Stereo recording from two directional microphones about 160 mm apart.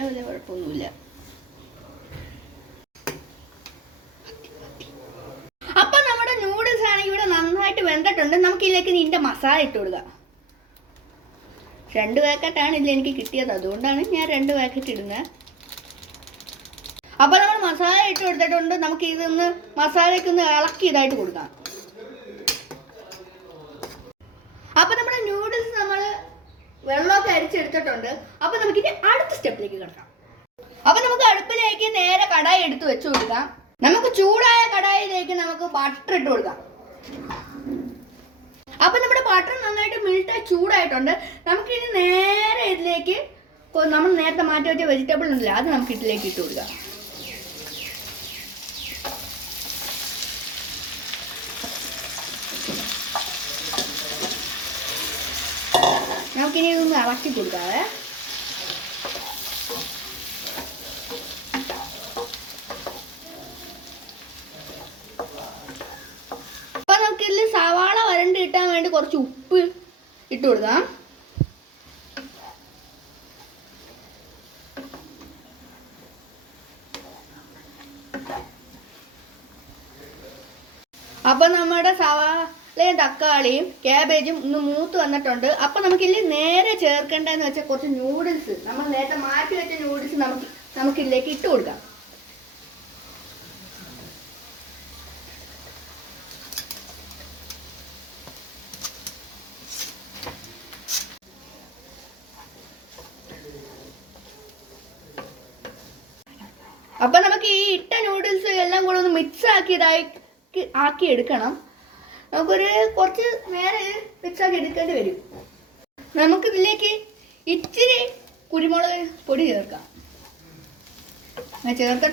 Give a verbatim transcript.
വലിയ കുഴപ്പമൊന്നുമില്ല. അപ്പൊ നമ്മുടെ നൂഡിൽസ് ആണെങ്കിൽ ഇവിടെ നന്നായിട്ട് വെന്തിട്ടുണ്ട്. നമുക്ക് ഇതിലേക്ക് ഇതിന്റെ മസാല ഇട്ട് കൊടുക്കാം. രണ്ട് പാക്കറ്റാണ് ഇതിൽ എനിക്ക് കിട്ടിയത്, അതുകൊണ്ടാണ് ഞാൻ രണ്ട് പാക്കറ്റ് ഇടുന്നത്. അപ്പോൾ നമ്മൾ മസാല ഇട്ട് കൊടുത്തിട്ടുണ്ട്. നമുക്ക് ഇതൊന്ന് മസാലയ്ക്കൊന്ന് ഇളക്കി ഇതായിട്ട് കൊടുക്കാം. അപ്പോൾ നമ്മുടെ നൂഡിൽസ് നമ്മൾ വെള്ളമൊക്കെ അരിച്ചെടുത്തിട്ടുണ്ട്. അപ്പോൾ നമുക്കിനി അടുത്ത സ്റ്റെപ്പിലേക്ക് കിടക്കാം. അപ്പോൾ നമുക്ക് അടുപ്പിലേക്ക് നേരെ കടായി എടുത്ത് വെച്ച് കൊടുക്കാം. നമുക്ക് ചൂടായ കടായിലേക്ക് നമുക്ക് ബട്ടർ ഇട്ട് കൊടുക്കാം. അപ്പൊ നമ്മുടെ ബട്ടർ നന്നായിട്ട് മെൽറ്റായി ചൂടായിട്ടുണ്ട്. നമുക്കിനി നേരെ ഇതിലേക്ക് നമ്മൾ നേരത്തെ മാറ്റി വെച്ച വെജിറ്റബിൾ ഉണ്ടല്ലോ, അത് നമുക്ക് ഇതിലേക്ക് ഇട്ട് കൊടുക്കാം. നമുക്കിനി ഇതൊന്ന് ഇളക്കി കൊടുക്കാവേ. സവാള വരണ്ട് കിട്ടാൻ വേണ്ടി കുറച്ച് ഉപ്പ് ഇട്ട് കൊടുക്കാം. അപ്പൊ നമ്മുടെ സവാളയും തക്കാളിയും ക്യാബേജും ഒന്ന് മൂത്ത് വന്നിട്ടുണ്ട്. അപ്പൊ നമുക്കിതിൽ നേരെ ചേർക്കേണ്ടതെന്ന് വെച്ചാൽ കുറച്ച് നൂഡിൽസ്, നമ്മൾ നേരത്തെ മാറ്റി വെച്ച നൂഡിൽസ് നമുക്ക് നമുക്കിതിലേക്ക് ഇട്ട് കൊടുക്കാം. അപ്പൊ നമുക്ക് ഈ ഇട്ട നൂഡിൽസ് എല്ലാം കൂടെ ഒന്ന് മിക്സ് ആക്കിയതായി ആക്കി എടുക്കണം. നമുക്കൊരു കുറച്ച് നേരം മിക്സ് ആക്കി എടുക്കേണ്ടി വരും. നമുക്ക് ഇതിലേക്ക് ഇച്ചിരി കുരുമുളക് പൊടി ചേർക്കാം. ചേർത്തിട്ട്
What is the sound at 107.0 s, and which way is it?
A woman's voice, 45° right (ahead or behind).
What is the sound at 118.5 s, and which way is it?
A woman's voice, 45° right (ahead or behind).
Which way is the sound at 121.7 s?
45° right (ahead or behind).